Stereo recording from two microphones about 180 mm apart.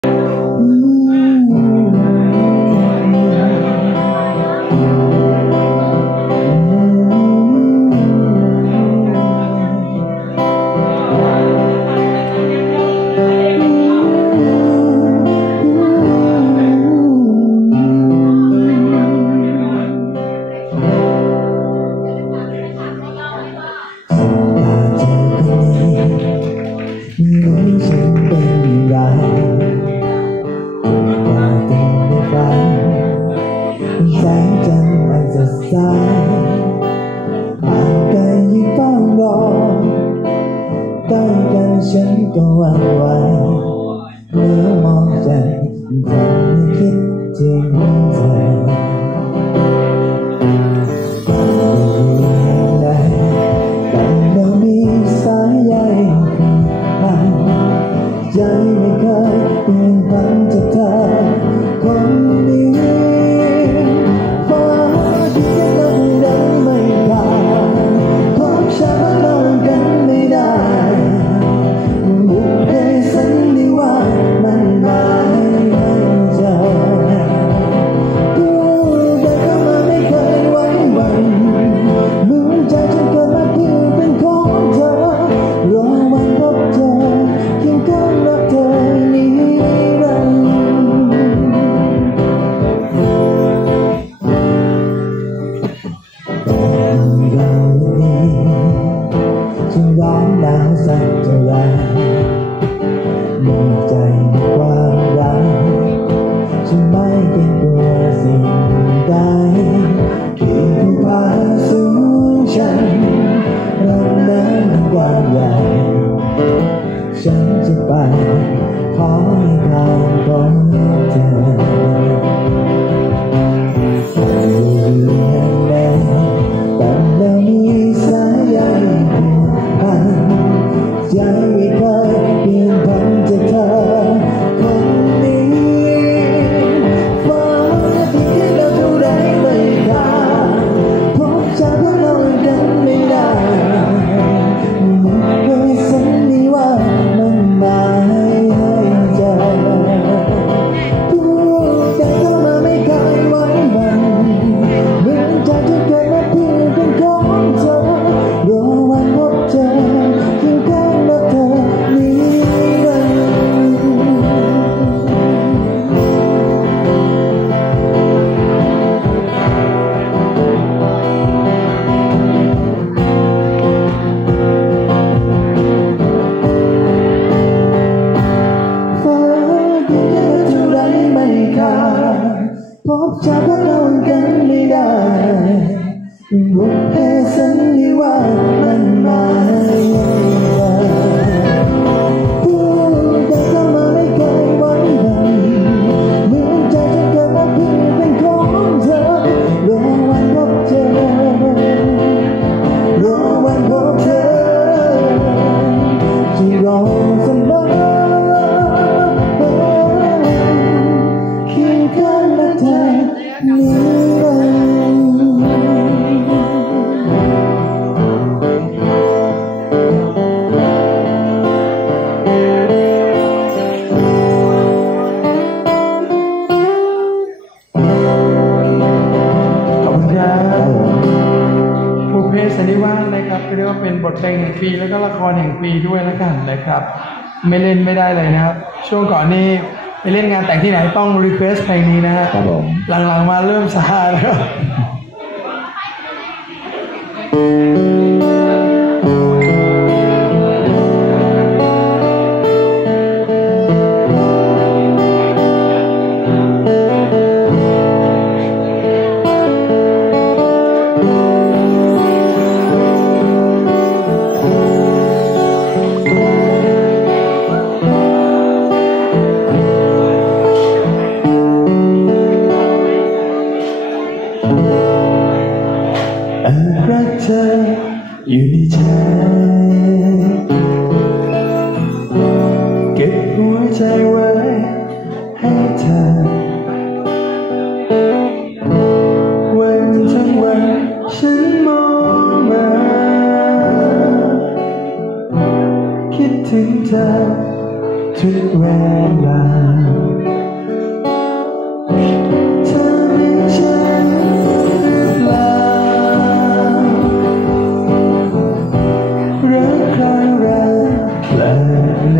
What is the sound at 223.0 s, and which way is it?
Music, 25° left (ahead or behind).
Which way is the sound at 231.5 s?
35° left (ahead or behind).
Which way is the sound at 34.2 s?
20° left (ahead or behind).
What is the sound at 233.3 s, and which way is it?
A man's voice, 25° left (ahead or behind).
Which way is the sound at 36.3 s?
35° left (ahead or behind).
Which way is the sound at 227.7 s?
20° left (ahead or behind).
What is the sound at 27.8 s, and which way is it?
Music, 20° left (ahead or behind).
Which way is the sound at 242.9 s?
20° left (ahead or behind).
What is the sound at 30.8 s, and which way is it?
Music, 25° left (ahead or behind).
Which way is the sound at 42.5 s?
20° left (ahead or behind).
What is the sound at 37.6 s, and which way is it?
Music, 25° left (ahead or behind).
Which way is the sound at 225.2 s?
20° left (ahead or behind).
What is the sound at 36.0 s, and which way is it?
Music, 20° left (ahead or behind).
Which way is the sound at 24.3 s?
30° left (ahead or behind).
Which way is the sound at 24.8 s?
20° left (ahead or behind).